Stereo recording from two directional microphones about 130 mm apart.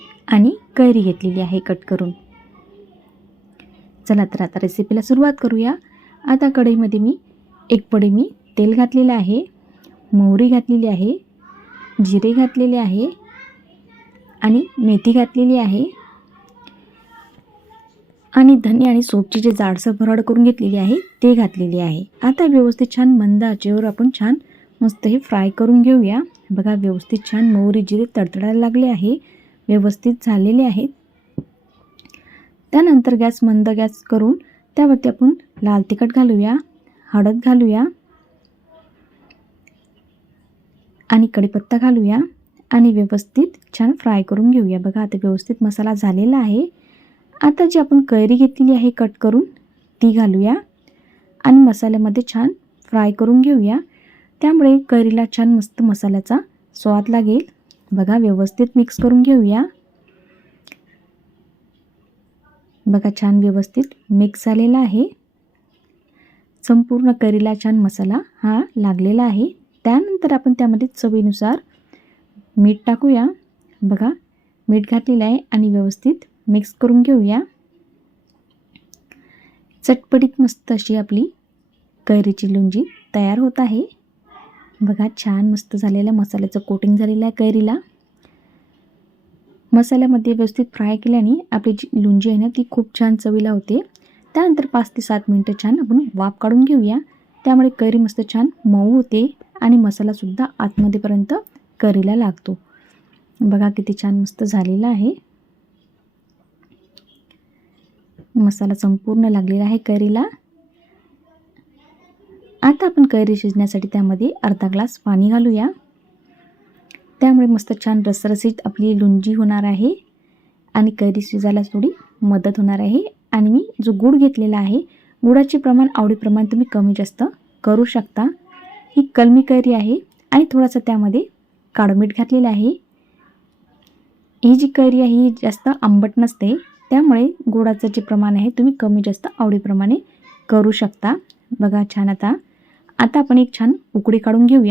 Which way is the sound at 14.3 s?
20° right (ahead or behind).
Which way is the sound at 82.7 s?
25° right (ahead or behind).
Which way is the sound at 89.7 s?
20° right (ahead or behind).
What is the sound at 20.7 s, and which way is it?
A woman's voice, 20° right (ahead or behind).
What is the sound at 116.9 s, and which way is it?
Speech, 25° right (ahead or behind).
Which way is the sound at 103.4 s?
20° right (ahead or behind).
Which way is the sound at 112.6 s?
25° right (ahead or behind).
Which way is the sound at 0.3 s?
15° right (ahead or behind).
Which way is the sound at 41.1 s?
20° right (ahead or behind).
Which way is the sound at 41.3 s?
25° right (ahead or behind).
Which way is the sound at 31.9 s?
20° right (ahead or behind).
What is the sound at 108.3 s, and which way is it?
Speech, 20° right (ahead or behind).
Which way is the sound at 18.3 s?
15° right (ahead or behind).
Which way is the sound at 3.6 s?
20° right (ahead or behind).